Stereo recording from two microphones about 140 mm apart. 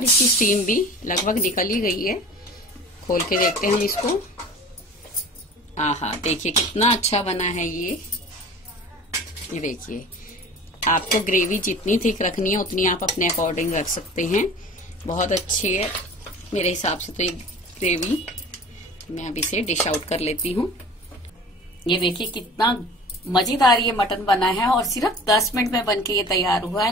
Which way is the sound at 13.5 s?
60° left (ahead or behind).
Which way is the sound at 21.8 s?
35° left (ahead or behind).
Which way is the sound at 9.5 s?
65° left (ahead or behind).